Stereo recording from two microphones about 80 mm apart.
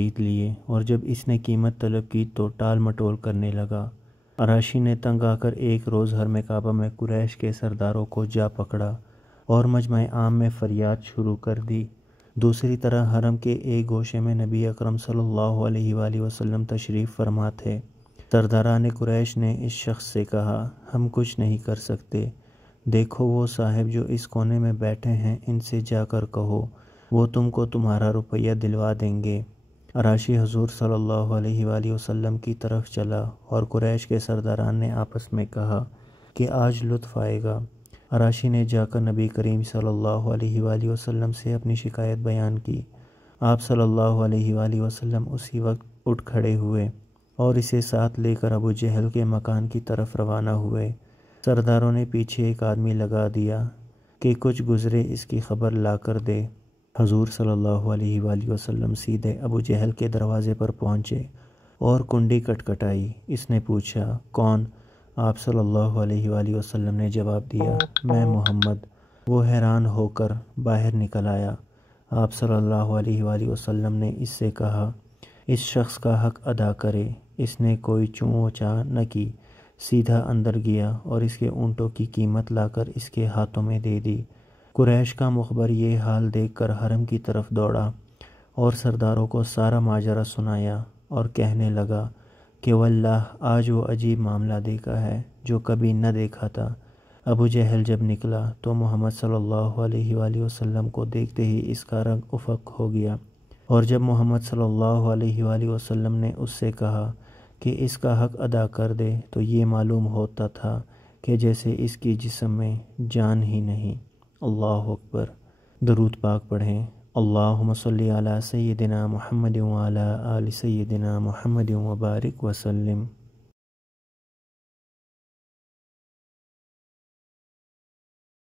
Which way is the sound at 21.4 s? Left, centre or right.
Left.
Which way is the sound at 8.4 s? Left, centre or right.
Left.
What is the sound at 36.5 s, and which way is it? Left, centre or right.
Speech, left.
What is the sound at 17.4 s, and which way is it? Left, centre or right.
Speech, left.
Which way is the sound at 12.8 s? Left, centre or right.
Left.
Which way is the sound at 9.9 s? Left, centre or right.
Left.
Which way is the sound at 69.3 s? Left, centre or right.
Left.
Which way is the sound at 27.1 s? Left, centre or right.
Left.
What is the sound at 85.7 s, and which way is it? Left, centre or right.
Speech, left.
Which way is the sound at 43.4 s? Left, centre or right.
Left.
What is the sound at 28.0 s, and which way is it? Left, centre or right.
Speech, left.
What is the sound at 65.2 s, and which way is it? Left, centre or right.
Speech, left.